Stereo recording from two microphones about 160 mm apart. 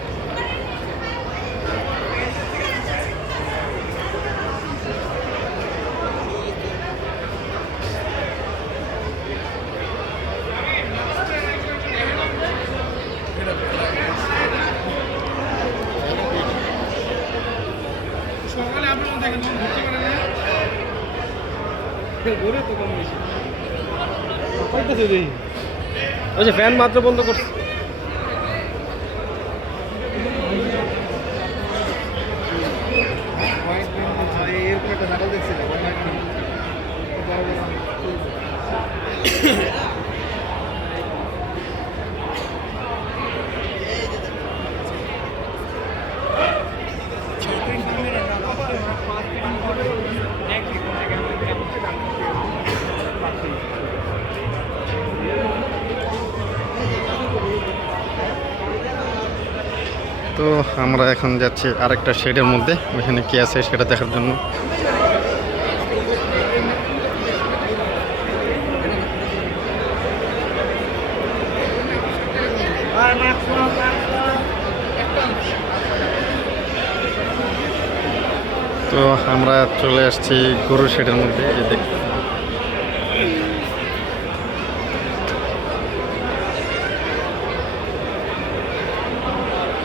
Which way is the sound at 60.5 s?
10° left (ahead or behind).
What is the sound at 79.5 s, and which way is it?
Speech, centre (ahead or behind).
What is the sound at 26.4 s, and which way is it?
Speech, 25° left (ahead or behind).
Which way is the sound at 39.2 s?
90° left.